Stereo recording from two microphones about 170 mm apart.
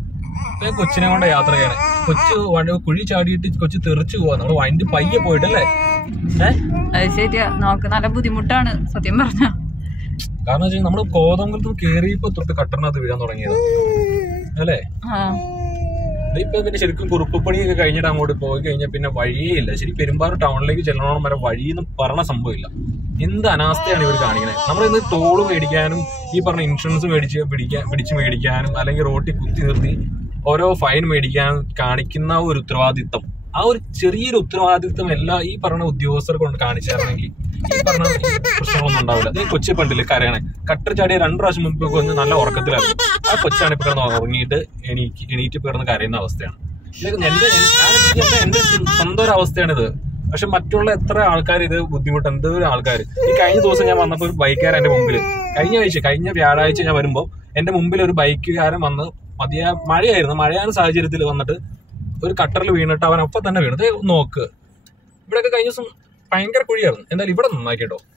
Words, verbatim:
കൊച്ചിനെ കൊണ്ട് യാത്ര ചെയ്യണേ. കൊച്ചു വണ്ടി കുഴി ചാടിയിട്ട് കൊച്ചു തെറിച്ചു പോവാ. നമ്മള് വണ്ടി പയ്യെ പോയിട്ടല്ലേ. അത് ശരിയാ, നമുക്ക് നല്ല ബുദ്ധിമുട്ടാണ് സത്യം പറഞ്ഞ. കാരണം വെച്ചാൽ നമ്മള് കോതമംഗലത്ത് കേറിയപ്പോ തൊട്ട് കട്ടറിനകത്ത് വീഴാൻ തുടങ്ങിയത് അല്ലേ. ഇപ്പൊ പിന്നെ ശരിക്കും കുറുപ്പപ്പണിയൊക്കെ കഴിഞ്ഞിട്ട് അങ്ങോട്ട് പോയി കഴിഞ്ഞാൽ പിന്നെ വഴിയേ ഇല്ല. ശരി പെരുമ്പാറ ടൗണിലേക്ക് ചെല്ലണം വരെ വഴിയെന്ന് പറഞ്ഞ സംഭവമില്ല. എന്ത് അനാസ്ഥയാണ് ഇവർ കാണിക്കുന്നത്. നമ്മളിന്ന് ടോള് മേടിക്കാനും ഈ പറഞ്ഞ ഇൻഷുറൻസ് മേടിച്ച് പിടിക്കാൻ പിടിച്ച് മേടിക്കാനും അല്ലെങ്കിൽ റോട്ടിൽ കുത്തി നിർത്തി ഓരോ ഫൈൻ മേടിക്കാൻ കാണിക്കുന്ന ഒരു ഉത്തരവാദിത്തം, ആ ഒരു ചെറിയൊരു ഉത്തരവാദിത്തം എല്ലാ ഈ പറഞ്ഞ ഉദ്യോഗസ്ഥർ കൊണ്ട് കാണിച്ചായിരുന്നെങ്കിൽ ഈ പറഞ്ഞ പ്രശ്നങ്ങളൊന്നും ഉണ്ടാവില്ല. അതേ കൊച്ചു പണ്ടില്ലേ കരയണേ, കട്ടർ ചാടിയ രണ്ടു പ്രാവശ്യം മുമ്പ് കൊന്ന് നല്ല ഉറക്കത്തിലായിരുന്നു. ആ കൊച്ചാണ് ഇപ്പൊ കിടന്ന് ഉറങ്ങിയിട്ട് എണീക്ക് എണീറ്റ് കിടന്ന് കരയുന്ന അവസ്ഥയാണ്. ഇതൊക്കെ എന്റെ ഞാനിപ്പോ എന്റെ സ്വന്തം ഒരു അവസ്ഥയാണിത്. പക്ഷെ മറ്റുള്ള എത്ര ആൾക്കാർ ഇത് ബുദ്ധിമുട്ട്, എന്തോരം ആൾക്കാർ. ഈ കഴിഞ്ഞ ദിവസം ഞാൻ വന്നപ്പോൾ ഒരു ബൈക്കുകാരൻ എന്റെ മുമ്പിൽ, കഴിഞ്ഞ ആഴ്ച കഴിഞ്ഞ വ്യാഴാഴ്ച ഞാൻ വരുമ്പോൾ എന്റെ മുമ്പിൽ ഒരു ബൈക്കുകാരൻ വന്ന് മതിയാ മഴയായിരുന്നു, മഴயான സാഹചര്യത്തിൽ വന്നിട്ട് ഒരു കട്ടറിൽ വീണിട്ട് അവൻ ഒപ്പം തന്നെ വീണത്. നോക്ക്, ഇവിടെയൊക്കെ കഴിഞ്ഞ ദിവസം ഭയങ്കര കുഴിയായിരുന്നു. എന്തായാലും ഇവിടെ നന്നാക്കിട്ടോ.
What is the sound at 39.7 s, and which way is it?
Speech, 10° right (ahead or behind).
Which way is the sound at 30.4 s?
5° right (ahead or behind).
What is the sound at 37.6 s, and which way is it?
Speech, 65° left (ahead or behind).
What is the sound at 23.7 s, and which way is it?
Speech, 40° left (ahead or behind).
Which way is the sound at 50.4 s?
15° right (ahead or behind).